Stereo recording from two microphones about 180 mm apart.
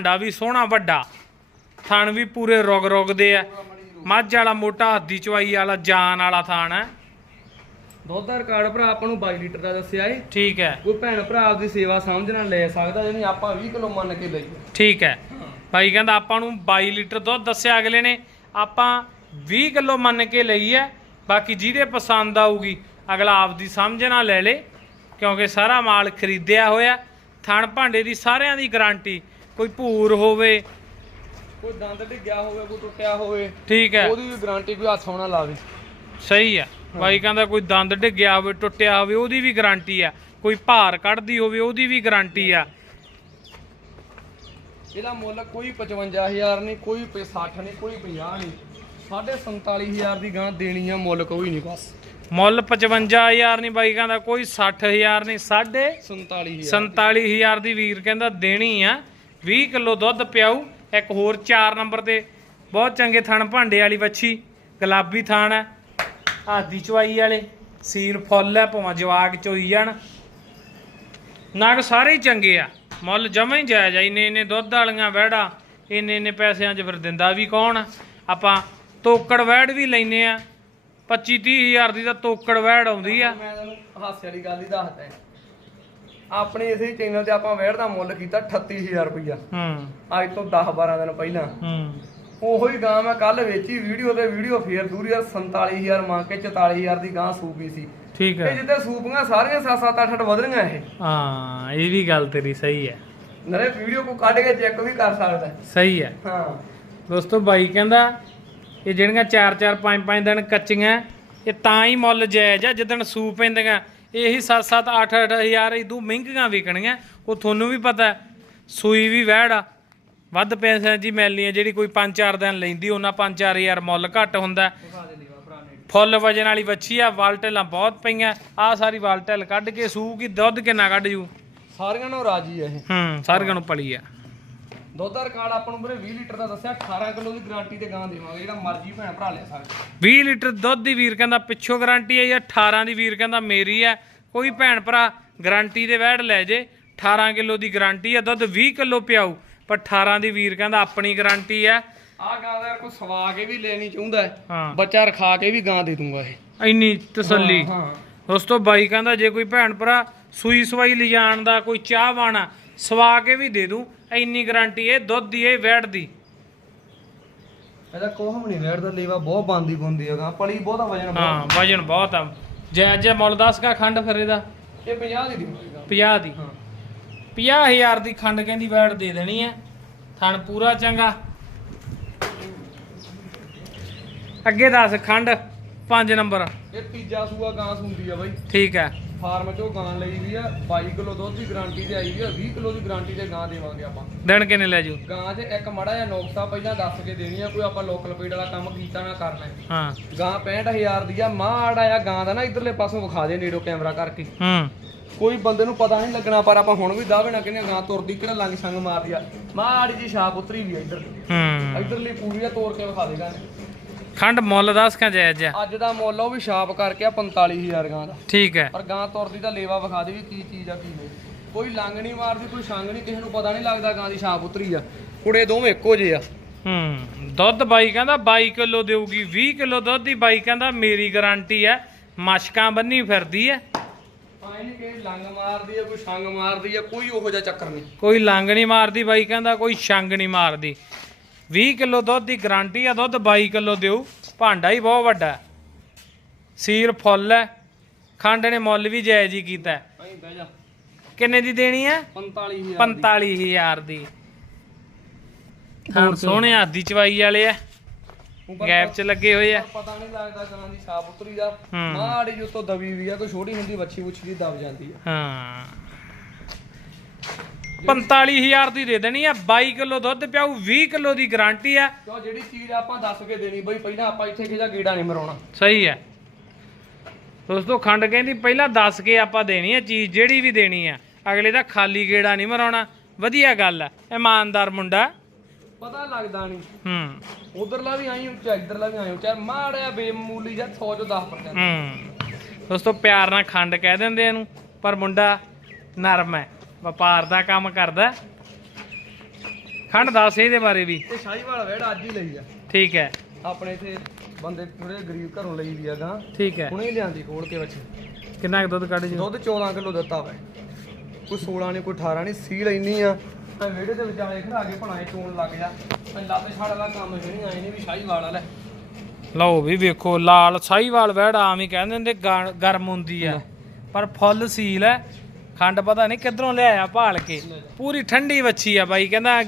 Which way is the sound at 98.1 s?
10° left (ahead or behind).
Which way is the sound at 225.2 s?
55° right (ahead or behind).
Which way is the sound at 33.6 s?
5° left (ahead or behind).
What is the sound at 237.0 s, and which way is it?
A man's voice, 30° right (ahead or behind).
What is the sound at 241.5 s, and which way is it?
Speech, centre (ahead or behind).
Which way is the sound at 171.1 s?
Centre (ahead or behind).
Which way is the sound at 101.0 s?
10° left (ahead or behind).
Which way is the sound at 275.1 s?
5° left (ahead or behind).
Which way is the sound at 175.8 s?
15° left (ahead or behind).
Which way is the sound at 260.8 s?
Centre (ahead or behind).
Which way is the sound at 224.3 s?
35° right (ahead or behind).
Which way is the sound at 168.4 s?
25° left (ahead or behind).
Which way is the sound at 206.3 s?
40° right (ahead or behind).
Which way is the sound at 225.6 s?
25° right (ahead or behind).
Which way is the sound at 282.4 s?
5° right (ahead or behind).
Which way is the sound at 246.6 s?
5° left (ahead or behind).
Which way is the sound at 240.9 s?
20° left (ahead or behind).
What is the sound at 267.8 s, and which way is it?
Speech, centre (ahead or behind).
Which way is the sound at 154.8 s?
45° right (ahead or behind).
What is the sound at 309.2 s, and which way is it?
Speech, 5° right (ahead or behind).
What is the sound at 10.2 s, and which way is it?
Speech, 10° left (ahead or behind).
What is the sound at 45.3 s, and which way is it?
A man's voice, 40° left (ahead or behind).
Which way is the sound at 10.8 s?
55° right (ahead or behind).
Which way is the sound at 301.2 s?
15° right (ahead or behind).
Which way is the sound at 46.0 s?
20° left (ahead or behind).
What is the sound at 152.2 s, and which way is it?
A man's voice, 65° right (ahead or behind).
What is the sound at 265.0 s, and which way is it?
Speech, 5° right (ahead or behind).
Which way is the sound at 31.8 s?
35° left (ahead or behind).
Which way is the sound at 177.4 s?
10° left (ahead or behind).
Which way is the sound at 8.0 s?
50° right (ahead or behind).